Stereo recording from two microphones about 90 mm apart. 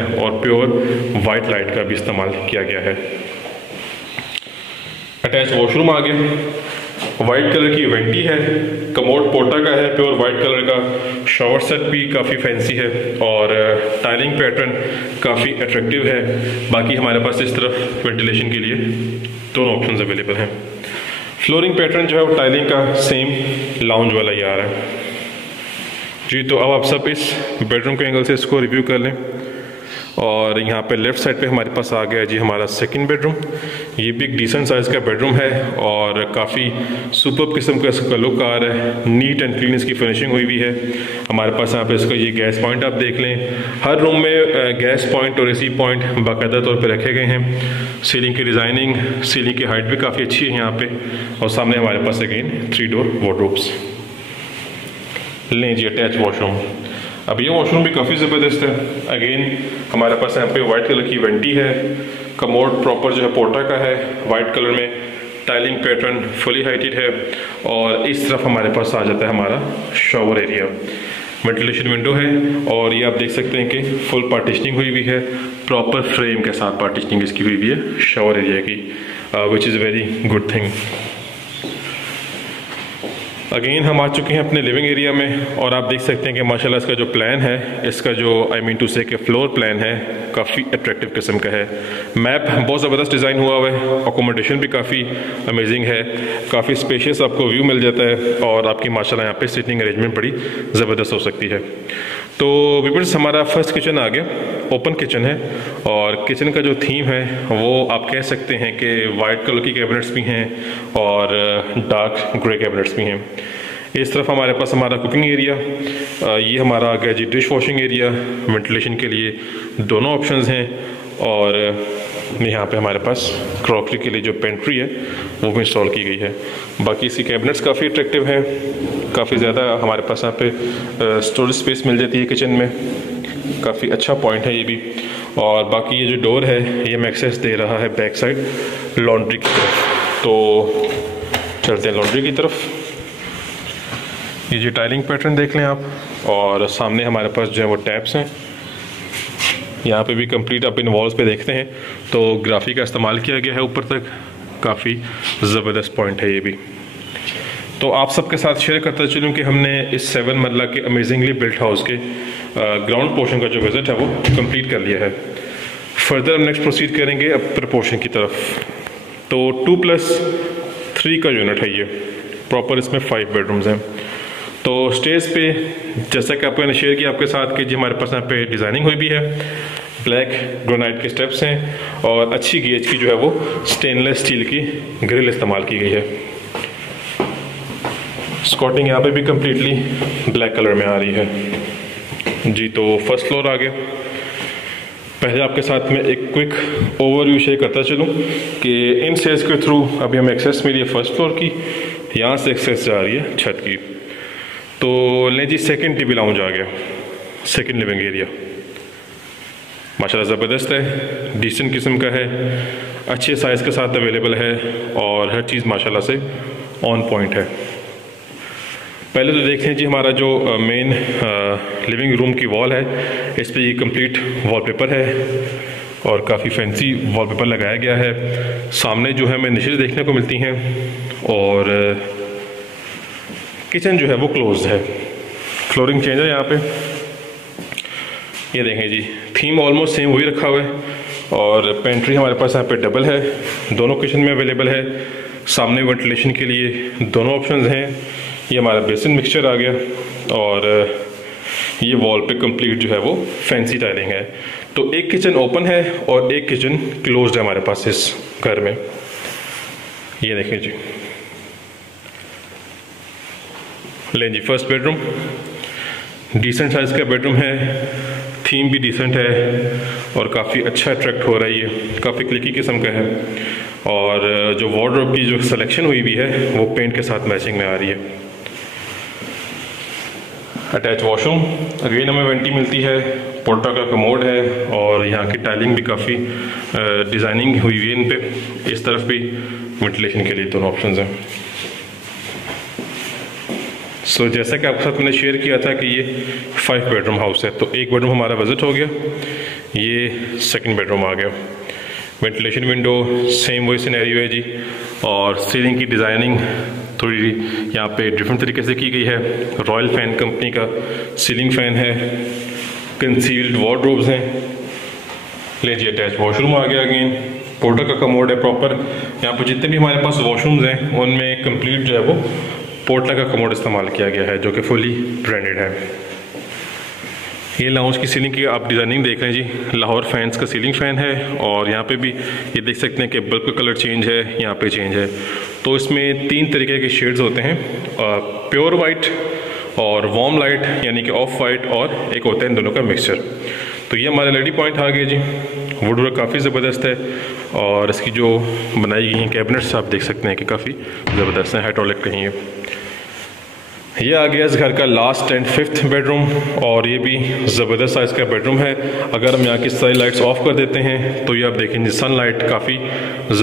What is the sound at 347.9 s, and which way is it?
A man's voice, 35° left (ahead or behind).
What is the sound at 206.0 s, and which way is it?
A man's voice, 25° left (ahead or behind).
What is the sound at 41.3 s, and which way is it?
A man's voice, 25° left (ahead or behind).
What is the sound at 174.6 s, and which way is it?
A man's voice, 25° left (ahead or behind).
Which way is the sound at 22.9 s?
45° left (ahead or behind).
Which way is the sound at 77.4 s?
40° left (ahead or behind).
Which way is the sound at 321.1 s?
45° left (ahead or behind).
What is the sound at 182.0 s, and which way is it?
A man's voice, 40° left (ahead or behind).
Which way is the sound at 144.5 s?
25° left (ahead or behind).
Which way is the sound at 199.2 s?
50° left (ahead or behind).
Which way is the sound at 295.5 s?
30° left (ahead or behind).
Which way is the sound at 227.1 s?
30° left (ahead or behind).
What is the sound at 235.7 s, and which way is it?
Speech, 25° left (ahead or behind).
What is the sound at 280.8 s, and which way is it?
Speech, 30° left (ahead or behind).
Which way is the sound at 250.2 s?
20° left (ahead or behind).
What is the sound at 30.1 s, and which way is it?
A man's voice, 15° left (ahead or behind).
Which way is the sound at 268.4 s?
20° left (ahead or behind).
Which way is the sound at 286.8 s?
25° left (ahead or behind).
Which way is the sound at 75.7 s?
20° left (ahead or behind).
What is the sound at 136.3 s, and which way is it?
A man's voice, 45° left (ahead or behind).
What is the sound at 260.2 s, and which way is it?
A man's voice, 25° left (ahead or behind).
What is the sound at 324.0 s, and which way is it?
Speech, 25° left (ahead or behind).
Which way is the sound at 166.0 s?
35° left (ahead or behind).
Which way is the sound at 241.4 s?
60° left (ahead or behind).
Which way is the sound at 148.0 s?
50° left (ahead or behind).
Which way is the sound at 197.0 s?
65° left (ahead or behind).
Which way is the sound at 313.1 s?
40° left (ahead or behind).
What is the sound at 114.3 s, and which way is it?
A man's voice, 30° left (ahead or behind).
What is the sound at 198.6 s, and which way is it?
A man's voice, 65° left (ahead or behind).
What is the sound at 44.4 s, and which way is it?
A man's voice, 45° left (ahead or behind).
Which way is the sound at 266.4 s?
30° left (ahead or behind).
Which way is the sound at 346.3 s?
30° left (ahead or behind).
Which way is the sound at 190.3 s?
50° left (ahead or behind).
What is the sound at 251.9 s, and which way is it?
A man's voice, 35° left (ahead or behind).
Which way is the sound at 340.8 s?
30° left (ahead or behind).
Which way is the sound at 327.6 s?
30° left (ahead or behind).